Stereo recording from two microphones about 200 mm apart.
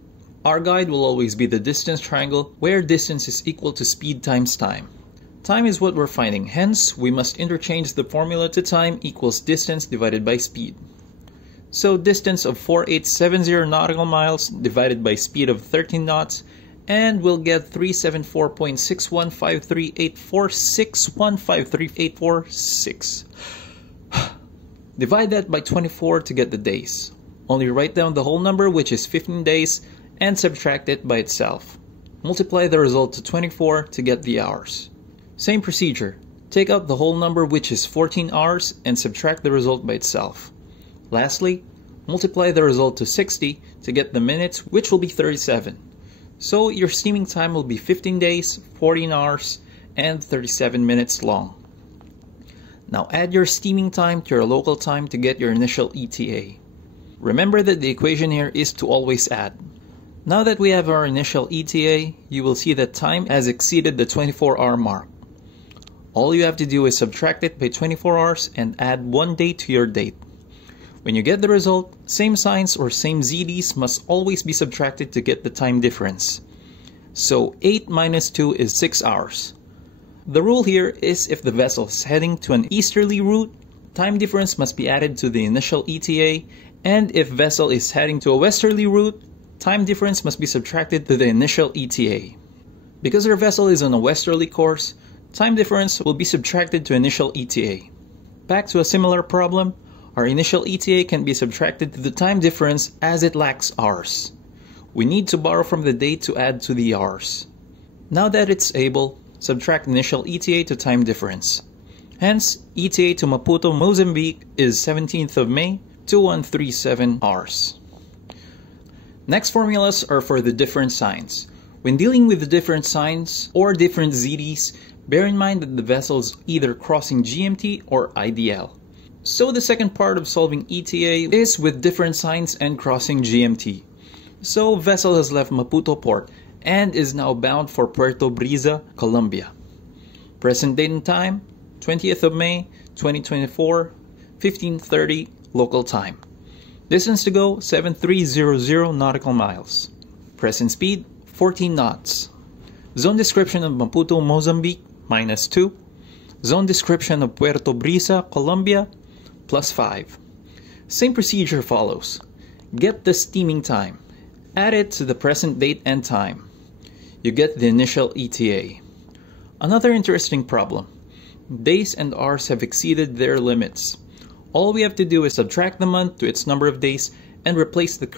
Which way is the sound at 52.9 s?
50° left (ahead or behind).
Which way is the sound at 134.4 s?
55° left (ahead or behind).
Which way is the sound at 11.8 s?
55° left (ahead or behind).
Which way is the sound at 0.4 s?
55° left (ahead or behind).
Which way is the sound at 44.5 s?
50° left (ahead or behind).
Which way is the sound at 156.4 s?
55° left (ahead or behind).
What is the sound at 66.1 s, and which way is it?
Speech, 55° left (ahead or behind).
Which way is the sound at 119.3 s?
55° left (ahead or behind).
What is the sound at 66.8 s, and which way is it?
Speech, 60° left (ahead or behind).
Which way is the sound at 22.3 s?
55° left (ahead or behind).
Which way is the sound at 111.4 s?
55° left (ahead or behind).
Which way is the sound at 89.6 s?
50° left (ahead or behind).